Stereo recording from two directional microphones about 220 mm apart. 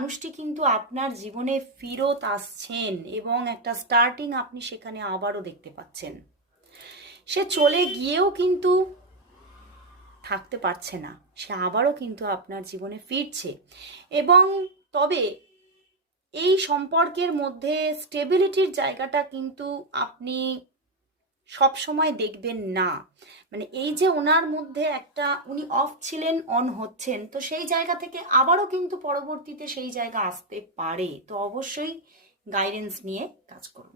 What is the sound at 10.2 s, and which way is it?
Speech, 50° right (ahead or behind).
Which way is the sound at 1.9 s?
50° right (ahead or behind).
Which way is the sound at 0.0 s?
35° right (ahead or behind).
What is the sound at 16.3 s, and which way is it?
Speech, 50° right (ahead or behind).